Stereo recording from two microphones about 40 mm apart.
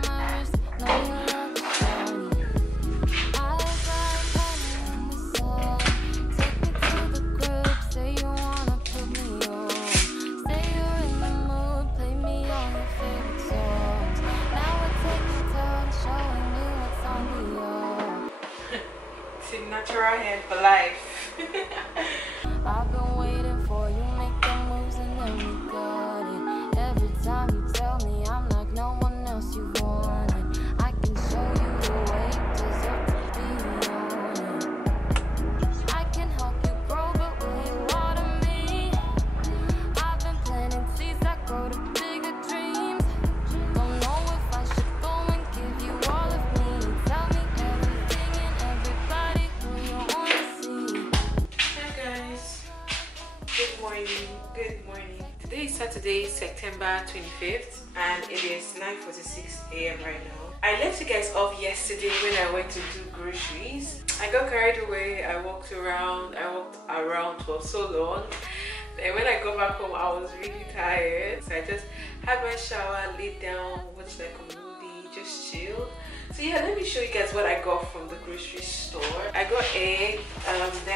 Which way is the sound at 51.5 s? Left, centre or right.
Centre.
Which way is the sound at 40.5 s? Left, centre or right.
Centre.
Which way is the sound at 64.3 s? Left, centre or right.
Centre.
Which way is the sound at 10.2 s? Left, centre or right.
Centre.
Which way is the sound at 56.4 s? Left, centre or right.
Centre.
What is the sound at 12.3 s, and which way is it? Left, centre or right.
Music, centre.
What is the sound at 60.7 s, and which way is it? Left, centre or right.
Music, centre.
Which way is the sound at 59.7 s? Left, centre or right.
Centre.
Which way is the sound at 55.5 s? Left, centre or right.
Centre.